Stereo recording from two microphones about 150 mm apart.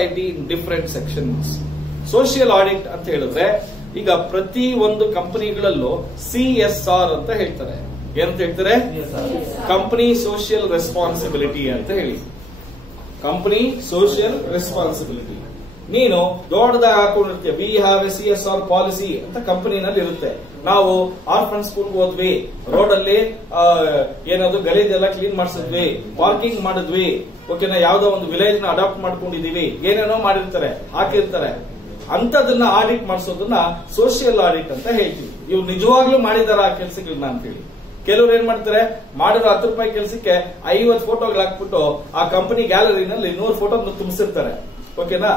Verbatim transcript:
in different sections. Social audit ಅಂತ ಹೇಳಿದ್ರೆ ಈಗ ಪ್ರತಿ ಒಂದು ಕಂಪನಿಗಳಲ್ಲೂ ಸಿ ಎಸ್ ಆರ್ ಅಂತ ಹೇಳ್ತಾರೆ. ಏನಂತ ಹೇಳ್ತಾರೆ? ಕಂಪನಿ ಸೋಷಿಯಲ್ ರೆಸ್ಪಾನ್ಸಿಬಿಲಿಟಿ ಅಂತ ಹೇಳಿ. ಕಂಪನಿ ಸೋಷಿಯಲ್ ರೆಸ್ಪಾನ್ಸಿಬಿಲಿಟಿ ನೀನು ದೊಡ್ಡದಾಗ ಹಾಕೊಂಡಿರ್ತೀಯ, we have A C S R policy ಅಂತ ಕಂಪನಿನಲ್ಲಿ ಇರುತ್ತೆ. ನಾವು ಆರ್ಫನ್ ಸ್ಕೂಲ್ ಹೋದ್ವಿ, ರೋಡ್ ಅಲ್ಲಿ ಏನದು ಗಲೀಜೆಲ್ಲ ಕ್ಲೀನ್ ಮಾಡಿಸಿದ್ವಿ, ಪಾರ್ಕಿಂಗ್ ಮಾಡಿದ್ವಿ, ಓಕೆನಾ, ಯಾವ್ದೋ ಒಂದು ವಿಲೇಜ್ ನ ಅಡಾಪ್ಟ್ ಮಾಡ್ಕೊಂಡಿದೀವಿ, ಏನೇನೋ ಮಾಡಿರ್ತಾರೆ, ಹಾಕಿರ್ತಾರೆ. ಅಂತದನ್ನ ಆಡಿಟ್ ಮಾಡಿಸೋದನ್ನ ಸೋಷಿಯಲ್ ಆಡಿಟ್ ಅಂತ ಹೇಳ್ತೀವಿ. ಇವ್ರು ನಿಜವಾಗ್ಲೂ ಮಾಡಿದಾರ ಆ ಕೆಲಸಗಳನ್ನ ಅಂತೇಳಿ. ಕೆಲವರು ಏನ್ ಮಾಡ್ತಾರೆ, ಮಾಡಿರೋ ಹತ್ತು ರೂಪಾಯಿ ಕೆಲಸಕ್ಕೆ ಐವತ್ತು ಫೋಟೋಗಳು ಹಾಕ್ಬಿಟ್ಟು ಆ ಕಂಪನಿ ಗ್ಯಾಲರಿನಲ್ಲಿ ನೂರು ಫೋಟೋ ತುಂಬಿಸಿರ್ತಾರೆ, ಓಕೆನಾ.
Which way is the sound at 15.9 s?
30° left (ahead or behind).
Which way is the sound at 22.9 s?
15° left (ahead or behind).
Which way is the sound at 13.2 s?
25° left (ahead or behind).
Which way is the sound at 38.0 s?
15° left (ahead or behind).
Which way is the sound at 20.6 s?
15° left (ahead or behind).